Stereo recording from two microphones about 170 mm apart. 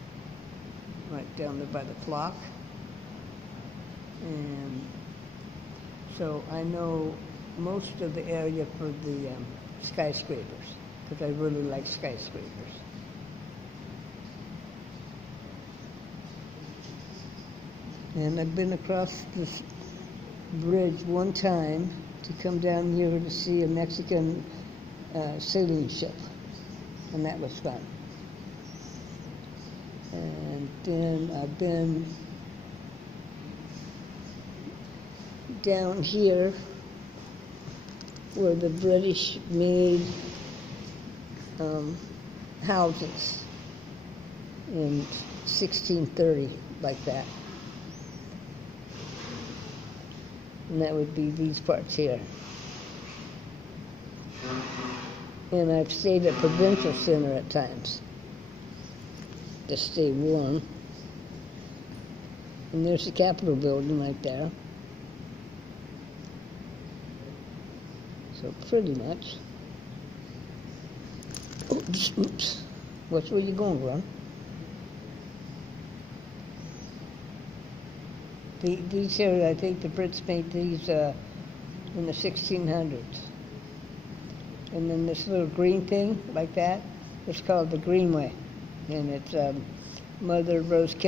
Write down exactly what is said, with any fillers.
right down there by the clock. And so I know most of the area for the um, skyscrapers, because I really like skyscrapers. And I've been across this bridge one time to come down here to see a Mexican uh, sailing ship, and that was fun. And then I've been down here where the British made um, houses in sixteen thirty, like that. And that would be these parts here. And I've stayed at Provincial Center at times to stay warm. And there's the Capitol building right there. So pretty much. Oops, oops. Watch where you're going, Ron. The, these here, I think the Brits made these uh, in the sixteen hundreds. And then this little green thing, like that, it's called the Greenway. And it's um, Mother Rose Kennedy.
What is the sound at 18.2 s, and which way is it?
Speech, 20° right (ahead or behind).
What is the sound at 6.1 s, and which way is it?
Speech, 10° right (ahead or behind).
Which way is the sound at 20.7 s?
15° right (ahead or behind).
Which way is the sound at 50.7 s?
10° right (ahead or behind).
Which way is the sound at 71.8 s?
25° right (ahead or behind).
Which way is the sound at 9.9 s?
10° right (ahead or behind).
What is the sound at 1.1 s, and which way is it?
Speech, 15° right (ahead or behind).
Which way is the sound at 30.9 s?
25° right (ahead or behind).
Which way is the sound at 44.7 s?
15° right (ahead or behind).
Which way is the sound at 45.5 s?
15° right (ahead or behind).